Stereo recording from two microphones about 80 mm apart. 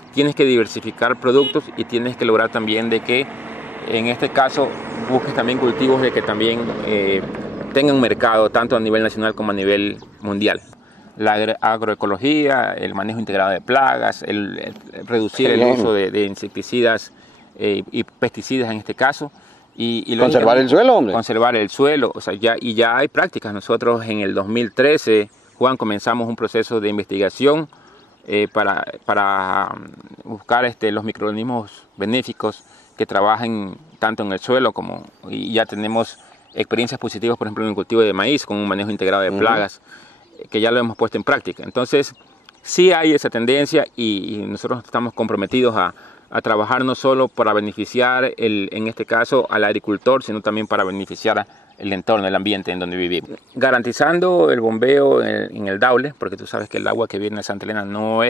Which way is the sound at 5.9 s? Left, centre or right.
Left.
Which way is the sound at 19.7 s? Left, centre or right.
Left.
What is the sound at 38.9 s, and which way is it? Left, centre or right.
Speech, left.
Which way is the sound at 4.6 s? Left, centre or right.
Right.